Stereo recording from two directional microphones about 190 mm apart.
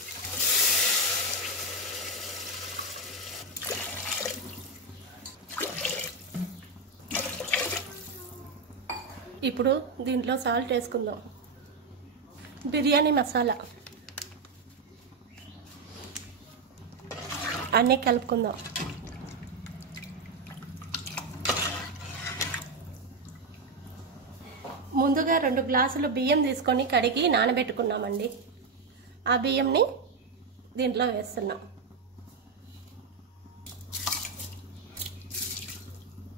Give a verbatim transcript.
ఇప్పుడు దీంట్లో సాల్ట్ వేసుకుందాం. బిర్యానీ మసాలా అన్నీ కలుపుకుందాం. ముందుగా రెండు గ్లాసులు బియ్యం తీసుకొని కడిగి నానబెట్టుకున్నామండి. ఆ బియ్యంని దీంట్లో వేస్తున్నాం.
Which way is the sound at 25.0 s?
50° right (ahead or behind).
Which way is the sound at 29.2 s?
60° right (ahead or behind).